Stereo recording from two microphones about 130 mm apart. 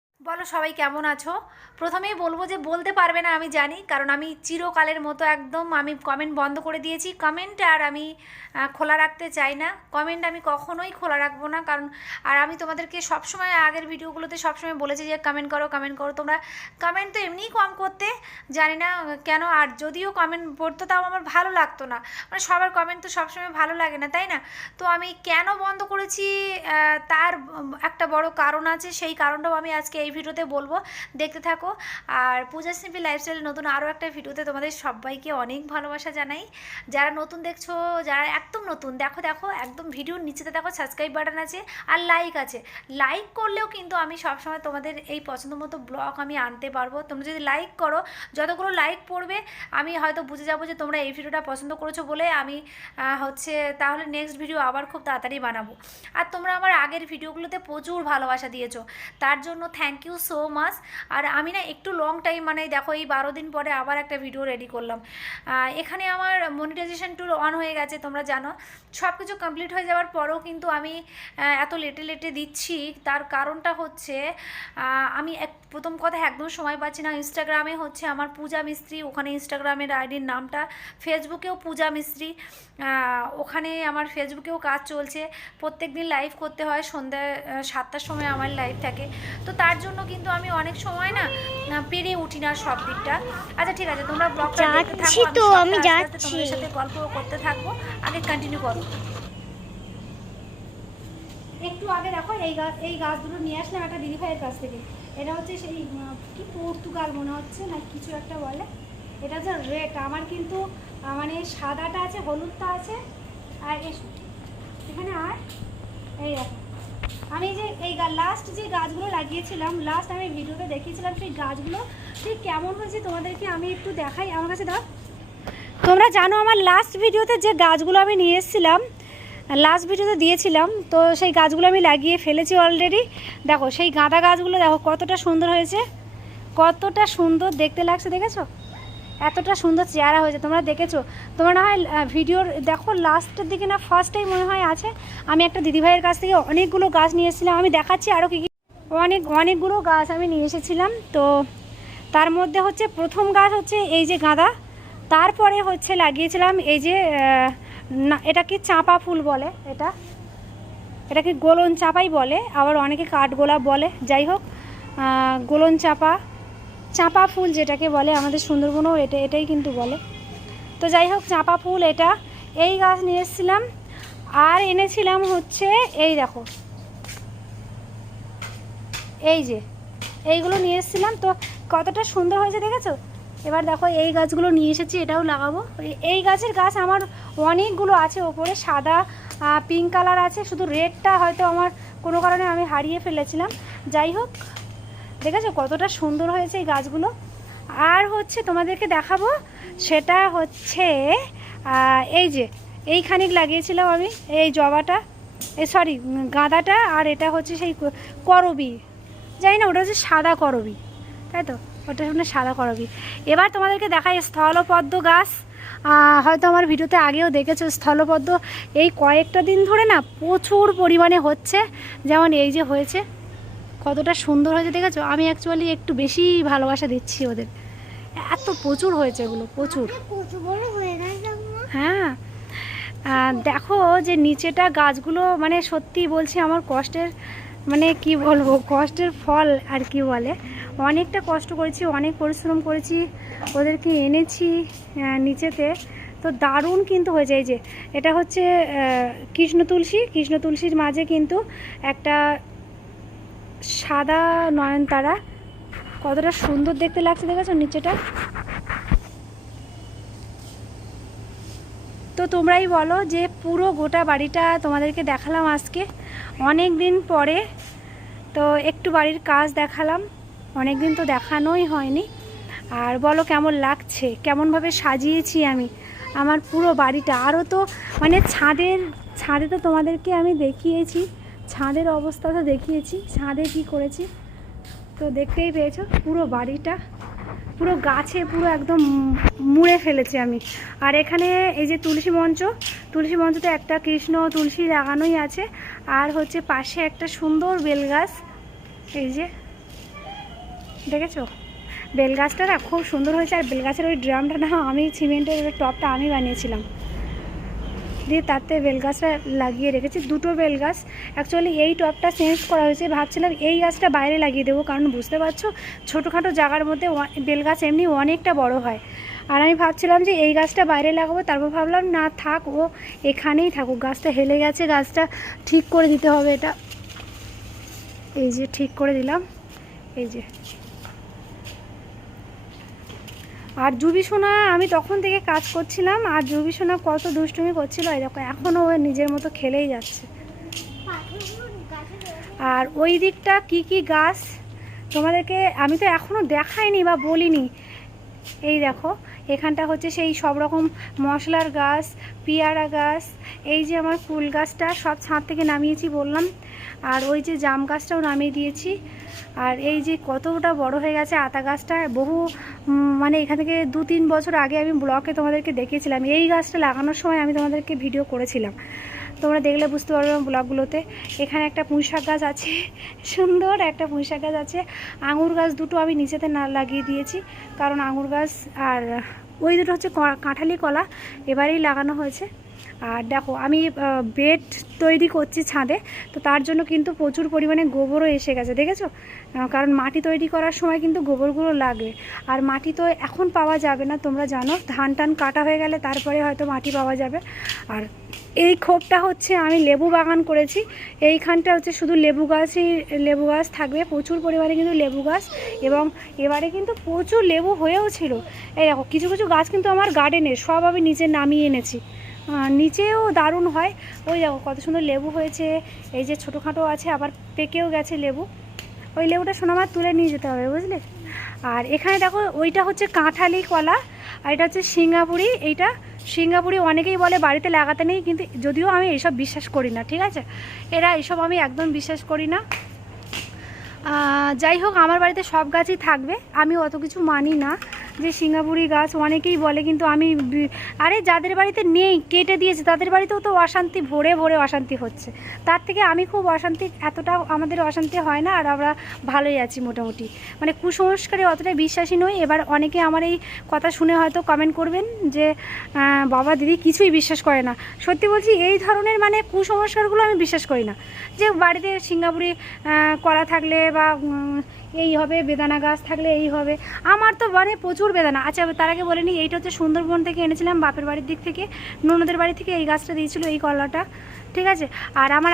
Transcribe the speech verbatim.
বলো সবাই কেমন আছো? প্রথমেই বলবো যে বলতে পারবে না আমি জানি, কারণ আমি চিরকালের মতো একদম আমি কমেন্ট বন্ধ করে দিয়েছি। কমেন্ট আর আমি খোলা রাখতে চাই না, কমেন্ট আমি কখনোই খোলা রাখবো না। কারণ আর আমি তোমাদেরকে সবসময় আগের ভিডিওগুলোতে সবসময় বলেছি যে কমেন্ট করো কমেন্ট করো, তোমরা কমেন্ট তো এমনিই কম করতে, জানি না কেন। আর যদিও কমেন্ট পড়তো তাও আমার ভালো লাগতো না, মানে সবার কমেন্ট তো সবসময় ভালো লাগে না, তাই না? তো আমি কেন বন্ধ করেছি তার একটা বড় কারণ আছে, সেই কারণটাও আমি আজকে এই ভিডিওতে বলবো, দেখতে থাকো। আর পূজা সিম্পল লাইফস্টাইল নতুন আরও একটা ভিডিওতে তোমাদের সবাইকে অনেক ভালোবাসা জানাই। যারা নতুন দেখছো, যারা একদম নতুন, দেখো দেখো একদম ভিডিওর নিচেতে দেখো সাবস্ক্রাইব বাটন আছে আর লাইক আছে। লাইক করলেও কিন্তু আমি সবসময় তোমাদের এই পছন্দ মতো ব্লগ আমি আনতে পারবো। তোমরা যদি লাইক করো, যতগুলো লাইক পড়বে আমি হয়তো বুঝে যাবো যে তোমরা এই ভিডিওটা পছন্দ করেছো বলে আমি হচ্ছে তাহলে নেক্সট ভিডিও আবার খুব তাড়াতাড়ি বানাবো। আর তোমরা আমার আগের ভিডিওগুলোতে প্রচুর ভালোবাসা দিয়েছো, তার জন্য থ্যাংক ইউ সো মাচ। আর আমি না একটু লং টাইম, মানে দেখো এই বারো দিন পরে আবার একটা ভিডিও রেডি করলাম। এখানে আমার মনিটাইজেশন টুল অন হয়ে গেছে, তোমরা জানো। সব কিছু কমপ্লিট হয়ে যাওয়ার পরেও কিন্তু আমি এত লেটে লেটে দিচ্ছি, তার কারণটা হচ্ছে আমি এক প্রথম কথা একদম সময় পাচ্ছি না। ইনস্টাগ্রামে হচ্ছে আমার পূজা মিস্ত্রি, ওখানে ইনস্টাগ্রামের আইডির নামটা, ফেসবুকেও পূজা মিস্ত্রি, ওখানে আমার ফেসবুকেও কাজ চলছে। প্রত্যেক দিন লাইভ করতে হয়, সন্ধ্যা সাতটার সময় আমার লাইভ থাকে। তো তার জন্য কিন্তু আমি অনেক সময় না পেরে উঠি না সব দিকটা। আচ্ছা ঠিক আছে, তোমরা ব্লগটা দেখতে থাকো, তো আমি যাচ্ছি, তোমাদের সাথে গল্প করতে থাকবো। আগে কন্টিনিউ করো। একটু আগে দেখো এই গাছ, এই গাছগুলো নিয়ে আসলাম একটা দিদি ভাইয়ের কাছ থেকে। এটা হচ্ছে সেই কি পর্তুগাল মনে হচ্ছে না কিছু একটা বলে, এটা হচ্ছে রেড। আমার কিন্তু মানে সাদাটা আছে, হলুদটা আছে, আর এখানে আর এই দেখো আমি যে এই লাস্ট যে গাছগুলো লাগিয়েছিলাম, লাস্ট আমি ভিডিওতে দেখিয়েছিলাম, সেই গাছগুলো ঠিক কেমন হয়েছে তোমাদেরকে আমি একটু দেখাই। আমার কাছে দাও। তোমরা জানো আমার লাস্ট ভিডিওতে যে গাছগুলো আমি নিয়ে এসেছিলাম, লাস্ট ভিডিওতে দিয়েছিলাম, তো সেই গাছগুলো আমি লাগিয়ে ফেলেছি অলরেডি। দেখো সেই গাঁদা গাছগুলো দেখো কতটা সুন্দর হয়েছে, কতটা সুন্দর দেখতে লাগছে, দেখেছো? এতটা সুন্দর চেহারা হয়েছে, তোমরা দেখেছো? তোমরা না হয় ভিডিওর দেখো লাস্টের দিকে না ফার্স্ট টাইম মনে হয় আছে। আমি একটা দিদিভাইয়ের কাছ থেকে অনেকগুলো গাছ নিয়ে এসেছিলাম, আমি দেখাচ্ছি আরও কী কী অনেক অনেকগুলো গাছ আমি নিয়ে এসেছিলাম। তো তার মধ্যে হচ্ছে প্রথম গাছ হচ্ছে এই যে গাঁদা, তারপরে হচ্ছে লাগিয়েছিলাম এই যে না এটা কি চাঁপা ফুল বলে, এটা এটাকে গোলন চাঁপাই বলে, আবার অনেকে কাঠগোলাপ বলে, যাই হোক গোলন চাঁপা, চাঁপা ফুল যেটাকে বলে, আমাদের সুন্দরবনেও এটা এটাই কিন্তু বলে। তো যাই হোক চাঁপা ফুল, এটা এই গাছ নিয়ে এসেছিলাম। আর এনেছিলাম হচ্ছে এই দেখো এই যে এইগুলো নিয়ে এসেছিলাম। তো কতটা সুন্দর হয়েছে দেখেছো? এবার দেখো এই গাছগুলো নিয়ে এসেছি, এটাও লাগাবো। এই গাছের গাছ আমার অনেকগুলো আছে, ওপরে সাদা পিঙ্ক কালার আছে, শুধু রেডটা হয়তো আমার কোনো কারণে আমি হারিয়ে ফেলেছিলাম। যাই হোক দেখেছো কতটা সুন্দর হয়েছে এই গাছগুলো। আর হচ্ছে তোমাদেরকে দেখাবো, সেটা হচ্ছে এই যে এইখানিক লাগিয়েছিলাম আমি এই জবাটা, এই সরি গাঁদাটা, আর এটা হচ্ছে সেই করবি, জানি না ওটা হচ্ছে সাদা করবি, তাই তো? ওটা শুনে সাদা করবি। এবার তোমাদেরকে দেখাই স্থলপদ্ম গাছ, হয়তো আমার ভিডিওতে আগেও দেখেছো। স্থলপদ্ম এই কয়েকটা দিন ধরে না প্রচুর পরিমাণে হচ্ছে, যেমন এই যে হয়েছে, কতটা সুন্দর হয়েছে দেখেছো? আমি অ্যাকচুয়ালি একটু বেশি ভালোবাসা দিচ্ছি ওদের, এত প্রচুর হয়েছে এগুলো, প্রচুর। হ্যাঁ দেখো যে নিচেটা গাছগুলো, মানে সত্যি বলছি আমার কষ্টের, মানে কি বলবো, কষ্টের ফল আর কি বলে। অনেকটা কষ্ট করেছি, অনেক পরিশ্রম করেছি, ওদেরকে এনেছি নিচেতে, তো দারুণ কিন্তু হয়েছে। এই যে এটা হচ্ছে কৃষ্ণ তুলসী, কৃষ্ণ তুলসীর মাঝে কিন্তু একটা সাদা নয়নতারা, কতটা সুন্দর দেখতে লাগছে দেখেছো নিচেটা। তো তোমরাই বলো যে পুরো গোটা বাড়িটা তোমাদেরকে দেখালাম আজকে অনেক দিন পরে। তো একটু বাড়ির কাজ দেখালাম, অনেক দিন তো দেখানোই হয়নি। আর বলো কেমন লাগছে, কেমনভাবে সাজিয়েছি আমি আমার পুরো বাড়িটা। আরও তো মানে ছাদের ছাদে তো তোমাদেরকে আমি দেখিয়েছি, ছাদের অবস্থা তো দেখিয়েছি, ছাদে কি করেছি তো দেখতেই পেয়েছো। পুরো বাড়িটা পুরো গাছে পুরো একদম মুড়ে ফেলেছি আমি। আর এখানে এই যে তুলসী মঞ্চ, তুলসী মঞ্চতে একটা কৃষ্ণ তুলসী লাগানোই আছে। আর হচ্ছে পাশে একটা সুন্দর বেলগাছ, এই যে দেখেছো বেলগাছটা না খুব সুন্দর হয়েছে। আর বেলগাছের ওই ড্রামটা না আমি সিমেন্টের ওই টপটা আমি বানিয়েছিলাম, দিয়ে তাতে বেলগাছটা লাগিয়ে রেখেছি, দুটো বেলগাছ। অ্যাকচুয়ালি এই টপটা চেঞ্জ করা হয়েছে, ভাবছিলাম এই গাছটা বাইরে লাগিয়ে দেবো, কারণ বুঝতে পারছো ছোটোখাটো জায়গার মধ্যে বেলগাছ এমনি অনেকটা বড় হয়। আর আমি ভাবছিলাম যে এই গাছটা বাইরে লাগাবো, তারপর ভাবলাম না থাক, ও এখানেই থাকুক। গাছটা হেলে গেছে, গাছটা ঠিক করে দিতে হবে। এটা এই যে ঠিক করে দিলাম, এই যে। আর জুবি সোনা আমি তখন থেকে কাজ করছিলাম, আর জুবি সোনা কত দুষ্টুমি করছিল, এই দেখো এখনও ও নিজের মতো খেলেই যাচ্ছে। আর ওই দিকটা কি কি গাছ তোমাদেরকে আমি তো এখনও দেখাইনি বা বলিনি। এই দেখো এখানটা হচ্ছে সেই সব রকম মশলার গাছ, পেয়ারা গাছ, এই যে আমার ফুল গাছটা সব ছাদ থেকে নামিয়েছি বললাম। আর ওই যে জাম গাছটাও নামিয়ে দিয়েছি। আর এই যে কতটা বড় হয়ে গেছে আতা গাছটা, বহু মানে এখান থেকে দু তিন বছর আগে আমি ব্লগে তোমাদেরকে দেখিয়েছিলাম। এই গাছটা লাগানোর সময় আমি তোমাদেরকে ভিডিও করেছিলাম, তোমরা দেখলে বুঝতে পারবে ব্লগগুলোতে। এখানে একটা পুঁই শাক গাছ আছে, সুন্দর একটা পুঁই শাক গাছ আছে। আঙুর গাছ দুটো আমি নিচেতে না লাগিয়ে দিয়েছি, কারণ আঙুর গাছ আর ওই দুটো হচ্ছে কাঁঠালি কলা এবারেই লাগানো হয়েছে। আর দেখো আমি বেড তৈরি করছি ছাদে, তো তার জন্য কিন্তু প্রচুর পরিমাণে গোবরও এসে গেছে দেখেছো, কারণ মাটি তৈরি করার সময় কিন্তু গোবরগুলো লাগবে। আর মাটি তো এখন পাওয়া যাবে না, তোমরা জানো ধান টান কাটা হয়ে গেলে তারপরে হয়তো মাটি পাওয়া যাবে। আর এই খোপটা হচ্ছে আমি লেবু বাগান করেছি, এইখানটা হচ্ছে শুধু লেবু গাছই লেবু গাছ থাকবে, প্রচুর পরিমাণে কিন্তু লেবু গাছ। এবং এবারে কিন্তু প্রচুর লেবু হয়েও ছিল। এই দেখো কিছু কিছু গাছ কিন্তু আমার গার্ডেনের সব আমি নিচে নামিয়ে এনেছি, নিচেও দারুণ হয়। ওই দেখো কত সুন্দর লেবু হয়েছে, এই যে ছোটোখাটো আছে, আবার পেকেও গেছে লেবু। ওই লেবুটা সোনামার তুলে নিয়ে যেতে হবে বুঝলে। আর এখানে দেখো ওইটা হচ্ছে কাঁঠালি কলা, আর এটা হচ্ছে সিঙ্গাপুরি। এইটা সিঙ্গাপুরি অনেকেই বলে বাড়িতে লাগাতে নেই, কিন্তু যদিও আমি এইসব বিশ্বাস করি না, ঠিক আছে, এরা এইসব আমি একদম বিশ্বাস করি না। যাই হোক আমার বাড়িতে সব গাছই থাকবে, আমি অত কিছু মানি না যে সিঙ্গাপুরি গাছ অনেকেই বলে, কিন্তু আমি আরে যাদের বাড়িতে নেই কেটে দিয়েছে তাদের বাড়িতেও তো অশান্তি ভরে ভরে অশান্তি হচ্ছে, তার থেকে আমি খুব অশান্তি এতটা আমাদের অশান্তি হয় না। আর আমরা ভালোই আছি মোটামুটি, মানে কুসংস্কারে অতটা বিশ্বাসী নই। এবার অনেকে আমার এই কথা শুনে হয়তো কমেন্ট করবেন যে বাবা দিদি কিছুই বিশ্বাস করে না। সত্যি বলছি এই ধরনের মানে কুসংস্কারগুলো আমি বিশ্বাস করি না, যে বাড়িতে সিঙ্গাপুরি কলা থাকলে বা এই হবে, বেদানা গাছ থাকলে এই হবে। আমার তো মানে প্রচুর বেদানা। আচ্ছা তার আগে বলে নিই, এইটা হচ্ছে সুন্দরবন থেকে এনেছিলাম, বাপের বাড়ির দিক থেকে, ননদের বাড়ি থেকে এই গাছটা দিয়েছিল, এই কলাটা, ঠিক আছে। আর আমার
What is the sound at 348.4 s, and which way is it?
Speech, 15° left (ahead or behind).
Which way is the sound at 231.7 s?
5° left (ahead or behind).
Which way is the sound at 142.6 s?
10° left (ahead or behind).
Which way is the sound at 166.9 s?
25° left (ahead or behind).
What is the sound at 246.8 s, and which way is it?
A woman's voice, 15° left (ahead or behind).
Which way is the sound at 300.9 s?
5° left (ahead or behind).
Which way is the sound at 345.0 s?
15° left (ahead or behind).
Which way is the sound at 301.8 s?
15° left (ahead or behind).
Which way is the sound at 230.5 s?
55° right (ahead or behind).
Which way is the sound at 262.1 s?
10° left (ahead or behind).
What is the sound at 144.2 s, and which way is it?
A woman's voice, 5° right (ahead or behind).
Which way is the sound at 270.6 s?
5° left (ahead or behind).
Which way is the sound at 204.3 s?
Centre (ahead or behind).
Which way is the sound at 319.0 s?
30° left (ahead or behind).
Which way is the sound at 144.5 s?
10° left (ahead or behind).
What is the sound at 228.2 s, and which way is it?
Speech, 5° right (ahead or behind).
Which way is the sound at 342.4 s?
5° left (ahead or behind).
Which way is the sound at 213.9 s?
5° left (ahead or behind).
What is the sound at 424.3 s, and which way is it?
A woman's voice, 15° left (ahead or behind).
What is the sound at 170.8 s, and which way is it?
A woman's voice, 10° left (ahead or behind).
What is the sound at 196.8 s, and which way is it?
Speech, 20° left (ahead or behind).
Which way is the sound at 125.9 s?
10° left (ahead or behind).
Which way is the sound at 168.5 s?
10° left (ahead or behind).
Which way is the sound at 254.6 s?
15° right (ahead or behind).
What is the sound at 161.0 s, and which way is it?
A woman's voice, 5° left (ahead or behind).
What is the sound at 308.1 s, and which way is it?
Speech, 20° left (ahead or behind).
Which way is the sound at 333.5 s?
Centre (ahead or behind).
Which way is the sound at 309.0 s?
10° left (ahead or behind).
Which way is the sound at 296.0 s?
5° right (ahead or behind).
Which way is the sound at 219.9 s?
10° left (ahead or behind).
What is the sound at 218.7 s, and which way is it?
Speech, 10° right (ahead or behind).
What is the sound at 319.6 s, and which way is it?
A woman's voice, 15° left (ahead or behind).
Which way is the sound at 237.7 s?
Centre (ahead or behind).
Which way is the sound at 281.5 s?
15° right (ahead or behind).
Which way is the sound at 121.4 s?
15° left (ahead or behind).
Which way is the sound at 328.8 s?
5° left (ahead or behind).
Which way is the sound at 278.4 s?
5° right (ahead or behind).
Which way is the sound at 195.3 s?
Centre (ahead or behind).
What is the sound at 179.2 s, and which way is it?
A woman's voice, 5° left (ahead or behind).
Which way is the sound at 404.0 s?
5° left (ahead or behind).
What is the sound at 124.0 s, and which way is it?
Speech, 10° left (ahead or behind).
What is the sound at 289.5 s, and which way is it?
A woman's voice, 20° left (ahead or behind).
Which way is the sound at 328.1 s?
20° left (ahead or behind).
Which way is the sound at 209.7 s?
15° left (ahead or behind).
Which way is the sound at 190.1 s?
10° left (ahead or behind).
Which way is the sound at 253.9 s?
5° left (ahead or behind).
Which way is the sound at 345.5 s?
5° left (ahead or behind).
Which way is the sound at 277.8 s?
10° left (ahead or behind).